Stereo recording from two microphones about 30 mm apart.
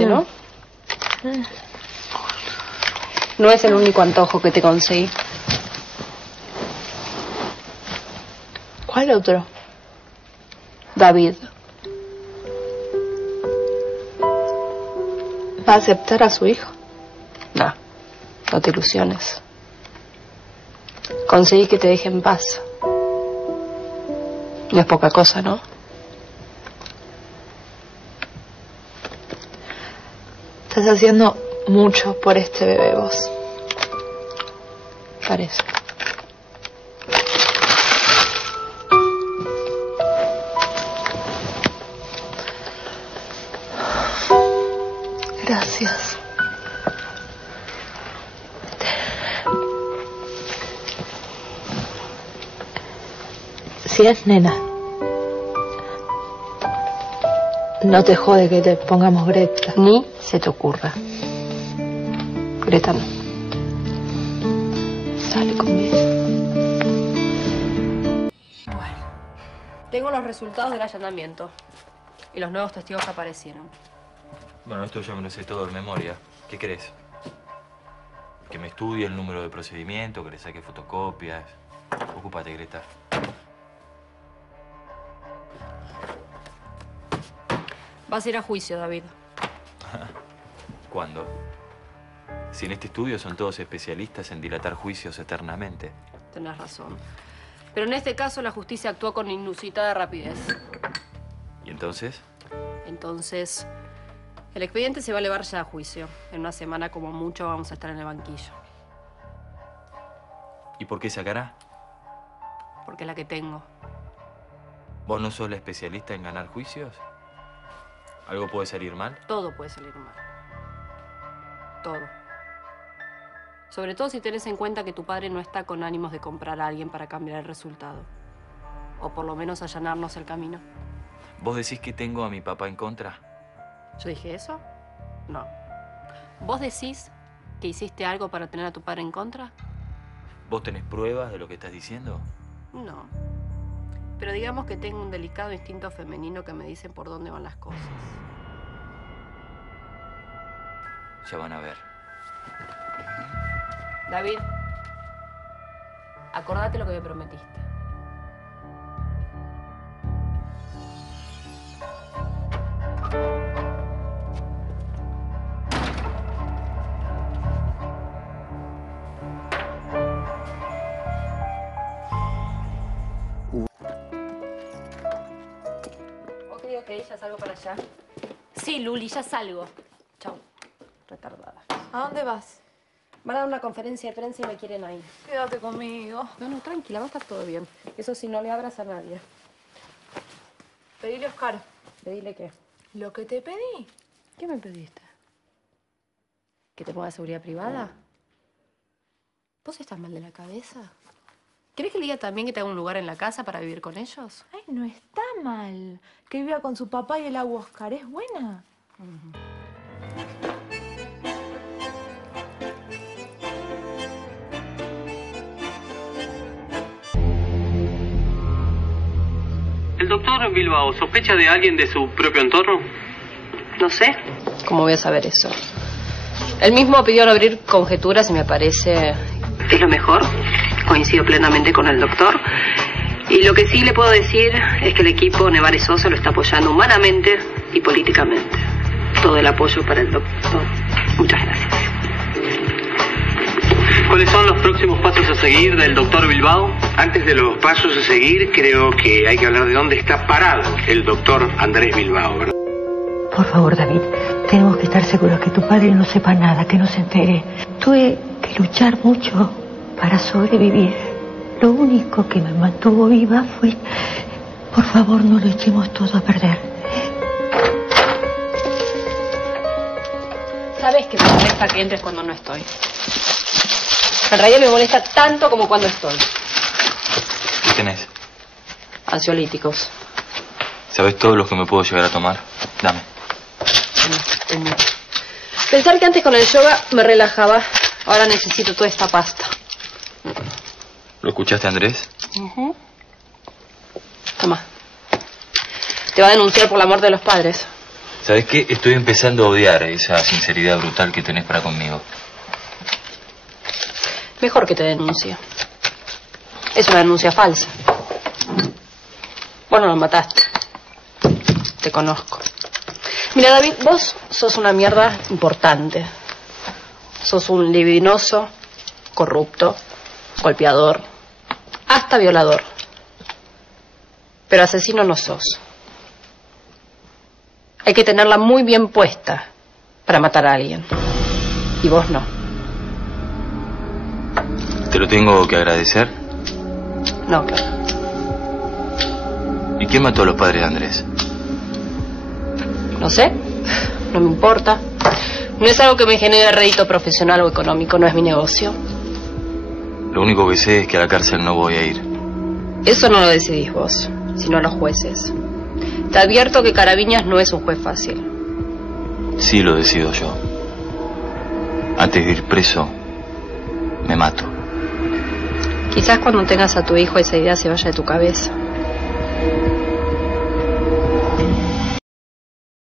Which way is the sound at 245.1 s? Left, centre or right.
Left.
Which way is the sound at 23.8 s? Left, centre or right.
Left.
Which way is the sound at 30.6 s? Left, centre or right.
Left.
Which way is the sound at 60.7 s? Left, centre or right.
Left.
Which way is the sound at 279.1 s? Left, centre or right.
Left.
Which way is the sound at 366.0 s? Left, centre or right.
Left.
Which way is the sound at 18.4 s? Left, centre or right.
Left.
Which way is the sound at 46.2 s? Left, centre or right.
Left.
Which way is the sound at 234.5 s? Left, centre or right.
Left.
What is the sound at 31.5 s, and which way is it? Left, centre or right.
Music, left.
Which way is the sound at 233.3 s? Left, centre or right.
Left.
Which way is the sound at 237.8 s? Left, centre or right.
Left.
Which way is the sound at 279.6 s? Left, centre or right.
Left.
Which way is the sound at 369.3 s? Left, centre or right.
Left.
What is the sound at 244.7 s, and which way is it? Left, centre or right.
A man's voice, left.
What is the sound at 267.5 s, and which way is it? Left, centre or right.
Music, left.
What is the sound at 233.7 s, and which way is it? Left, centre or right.
Speech, left.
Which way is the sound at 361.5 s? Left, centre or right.
Left.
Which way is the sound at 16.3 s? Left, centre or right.
Left.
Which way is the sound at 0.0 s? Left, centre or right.
Left.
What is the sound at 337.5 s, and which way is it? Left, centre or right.
Music, left.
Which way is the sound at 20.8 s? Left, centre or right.
Left.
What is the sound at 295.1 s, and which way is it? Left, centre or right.
Speech, left.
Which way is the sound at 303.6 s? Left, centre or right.
Left.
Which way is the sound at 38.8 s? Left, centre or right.
Left.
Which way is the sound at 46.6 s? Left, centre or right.
Left.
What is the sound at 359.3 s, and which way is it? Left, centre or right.
Speech, left.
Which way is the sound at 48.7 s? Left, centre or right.
Left.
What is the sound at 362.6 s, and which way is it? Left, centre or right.
Speech, left.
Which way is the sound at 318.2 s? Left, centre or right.
Left.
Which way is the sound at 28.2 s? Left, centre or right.
Left.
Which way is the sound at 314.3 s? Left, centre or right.
Left.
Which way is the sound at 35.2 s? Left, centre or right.
Left.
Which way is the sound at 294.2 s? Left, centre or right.
Left.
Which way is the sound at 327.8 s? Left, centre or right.
Left.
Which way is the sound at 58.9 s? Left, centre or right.
Left.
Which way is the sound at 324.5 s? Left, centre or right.
Left.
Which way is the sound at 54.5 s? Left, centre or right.
Left.